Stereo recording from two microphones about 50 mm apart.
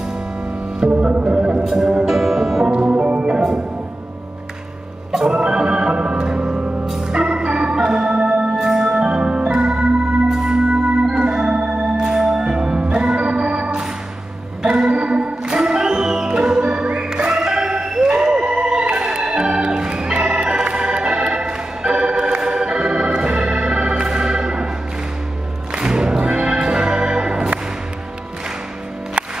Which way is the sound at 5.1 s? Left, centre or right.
Centre.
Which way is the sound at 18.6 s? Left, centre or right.
Centre.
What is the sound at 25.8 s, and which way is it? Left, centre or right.
Music, centre.